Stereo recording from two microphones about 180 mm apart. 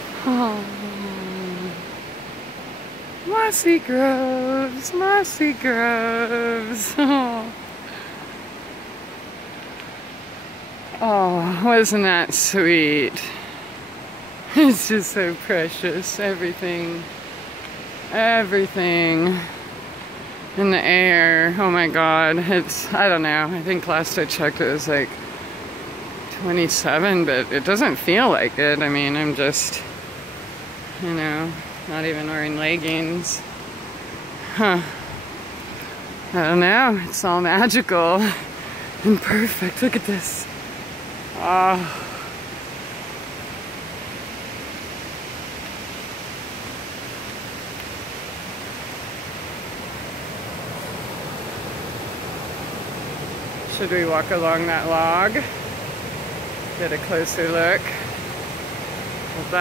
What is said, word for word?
Oh. Mossy Groves, Mossy Groves. Oh. Oh, wasn't that sweet? It's just so precious. Everything, everything in the air. Oh my God. It's, I don't know. I think last I checked it was like twenty-seven, but it doesn't feel like it. I mean, I'm just, you know, not even wearing leggings. Huh. I don't know. It's all magical and perfect. Look at this. Oh. Should we walk along that log? Get a closer look.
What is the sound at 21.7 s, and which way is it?
Speech, centre (ahead or behind).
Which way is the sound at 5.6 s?
Centre (ahead or behind).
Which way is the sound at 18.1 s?
10° left (ahead or behind).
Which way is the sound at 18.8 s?
25° left (ahead or behind).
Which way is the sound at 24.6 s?
20° left (ahead or behind).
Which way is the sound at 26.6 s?
5° right (ahead or behind).